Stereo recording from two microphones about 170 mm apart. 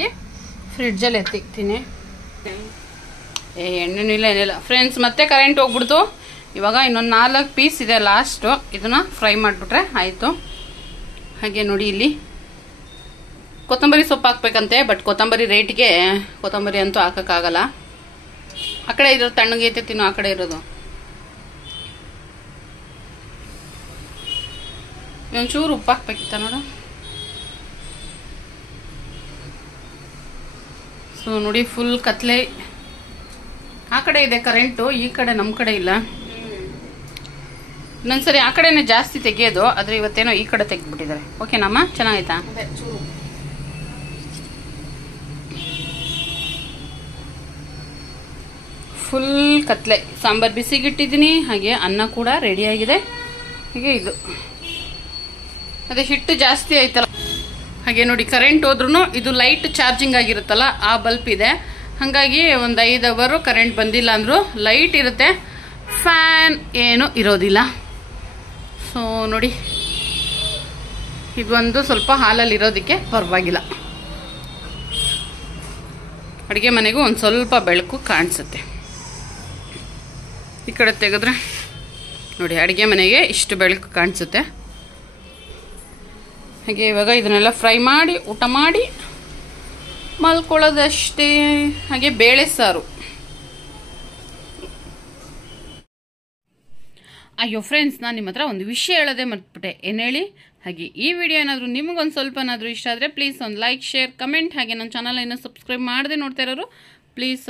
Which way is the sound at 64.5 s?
Centre (ahead or behind).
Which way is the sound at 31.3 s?
Centre (ahead or behind).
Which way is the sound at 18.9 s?
Centre (ahead or behind).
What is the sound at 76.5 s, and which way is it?
Speech, centre (ahead or behind).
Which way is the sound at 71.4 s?
15° right (ahead or behind).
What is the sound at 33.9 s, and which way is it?
A woman's voice, 10° left (ahead or behind).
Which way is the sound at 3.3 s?
5° left (ahead or behind).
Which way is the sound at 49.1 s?
10° right (ahead or behind).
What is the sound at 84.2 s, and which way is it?
A woman's voice, 20° right (ahead or behind).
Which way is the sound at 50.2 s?
Centre (ahead or behind).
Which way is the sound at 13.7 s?
5° left (ahead or behind).